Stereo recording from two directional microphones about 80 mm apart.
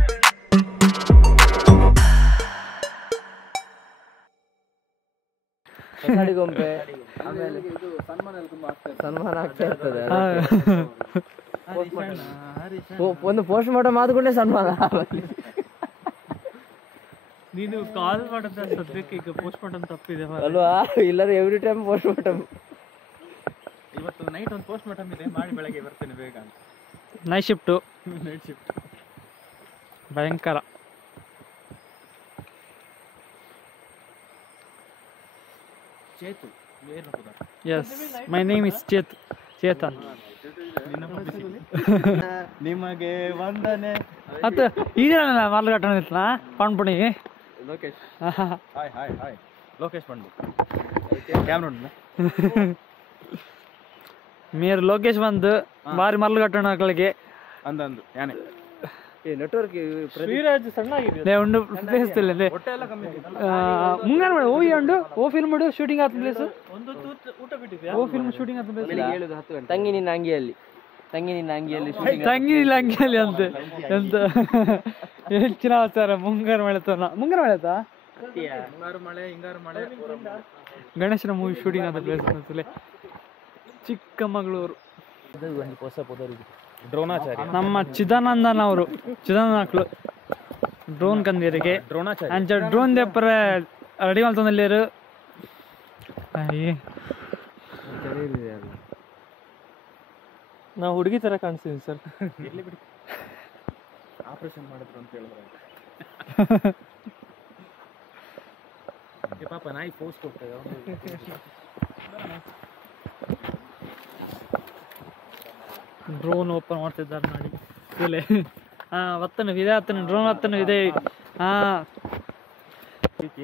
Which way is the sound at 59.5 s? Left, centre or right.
Right.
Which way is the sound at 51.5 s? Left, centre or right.
Centre.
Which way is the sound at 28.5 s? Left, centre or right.
Centre.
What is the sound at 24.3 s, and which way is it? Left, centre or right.
Speech, centre.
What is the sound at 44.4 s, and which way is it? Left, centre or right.
Speech, centre.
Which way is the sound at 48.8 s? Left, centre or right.
Centre.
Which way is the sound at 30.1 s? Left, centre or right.
Centre.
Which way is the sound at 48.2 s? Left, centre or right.
Centre.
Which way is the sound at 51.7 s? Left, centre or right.
Centre.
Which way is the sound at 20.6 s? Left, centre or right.
Right.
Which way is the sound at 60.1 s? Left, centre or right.
Centre.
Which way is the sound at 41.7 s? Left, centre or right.
Centre.